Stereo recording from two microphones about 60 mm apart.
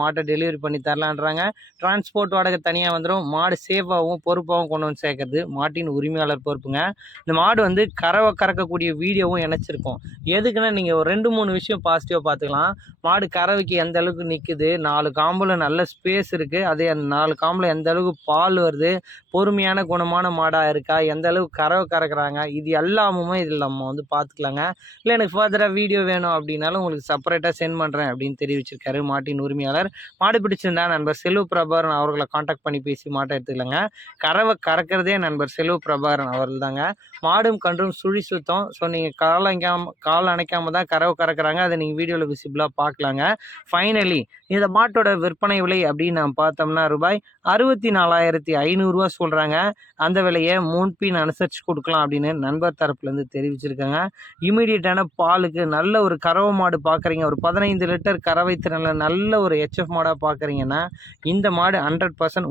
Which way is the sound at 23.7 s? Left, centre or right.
Right.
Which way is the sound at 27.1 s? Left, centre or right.
Right.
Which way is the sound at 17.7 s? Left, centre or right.
Right.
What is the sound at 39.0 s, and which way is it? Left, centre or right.
Speech, right.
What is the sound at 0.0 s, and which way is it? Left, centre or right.
Speech, right.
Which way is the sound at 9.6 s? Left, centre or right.
Right.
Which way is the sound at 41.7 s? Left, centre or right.
Right.